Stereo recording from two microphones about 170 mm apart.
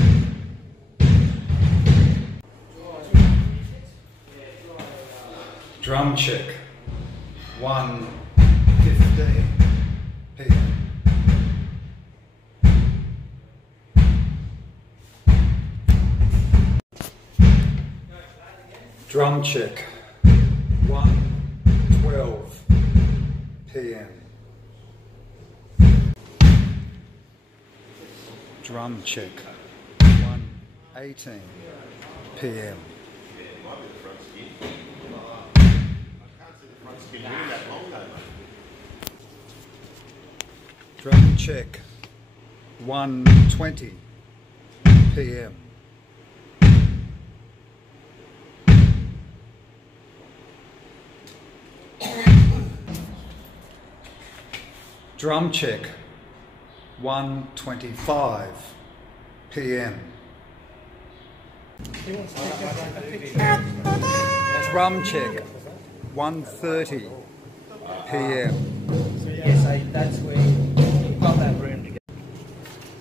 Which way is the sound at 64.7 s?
Centre (ahead or behind).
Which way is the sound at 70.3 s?
30° right (ahead or behind).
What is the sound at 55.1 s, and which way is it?
Speech, centre (ahead or behind).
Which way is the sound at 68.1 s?
10° left (ahead or behind).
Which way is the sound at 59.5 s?
5° left (ahead or behind).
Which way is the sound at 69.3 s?
20° left (ahead or behind).